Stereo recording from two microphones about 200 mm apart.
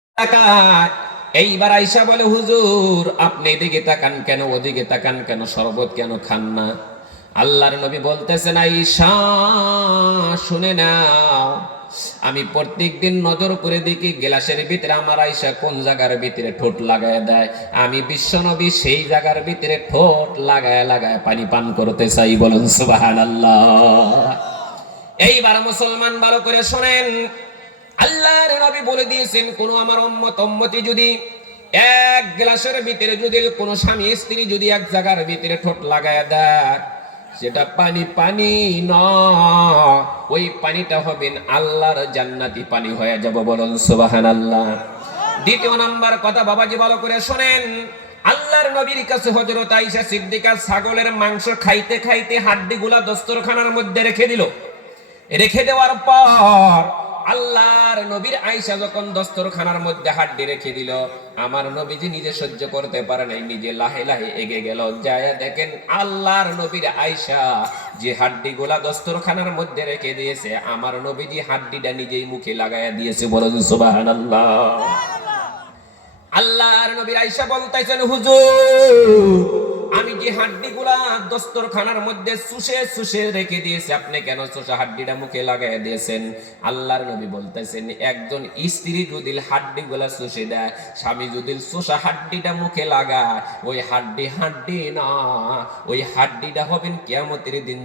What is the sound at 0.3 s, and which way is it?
A man's voice, 40° left (ahead or behind).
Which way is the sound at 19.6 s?
40° left (ahead or behind).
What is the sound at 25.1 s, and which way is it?
A man's voice, 40° left (ahead or behind).